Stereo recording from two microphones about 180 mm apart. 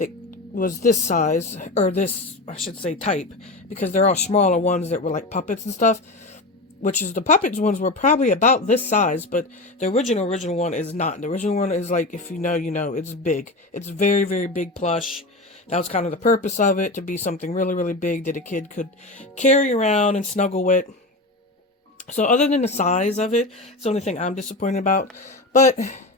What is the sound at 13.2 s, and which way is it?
Speech, 45° left (ahead or behind).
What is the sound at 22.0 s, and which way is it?
Speech, 40° left (ahead or behind).